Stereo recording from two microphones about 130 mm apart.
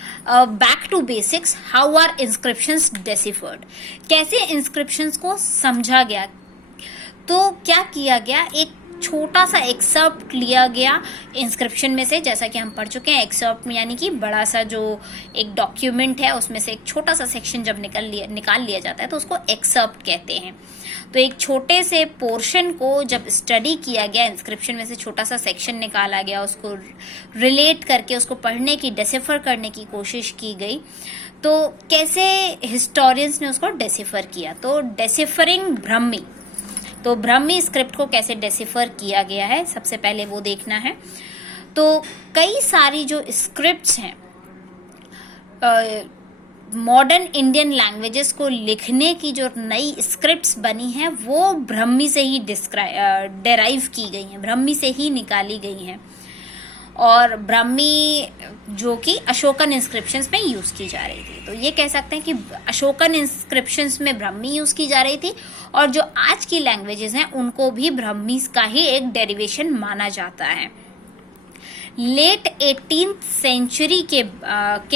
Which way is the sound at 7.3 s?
60° right (ahead or behind).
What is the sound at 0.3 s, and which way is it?
A woman's voice, 55° right (ahead or behind).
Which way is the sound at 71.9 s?
55° right (ahead or behind).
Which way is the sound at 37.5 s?
50° right (ahead or behind).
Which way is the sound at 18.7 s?
55° right (ahead or behind).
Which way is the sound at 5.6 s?
50° right (ahead or behind).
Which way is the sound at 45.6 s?
55° right (ahead or behind).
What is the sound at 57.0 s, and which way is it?
A woman's voice, 55° right (ahead or behind).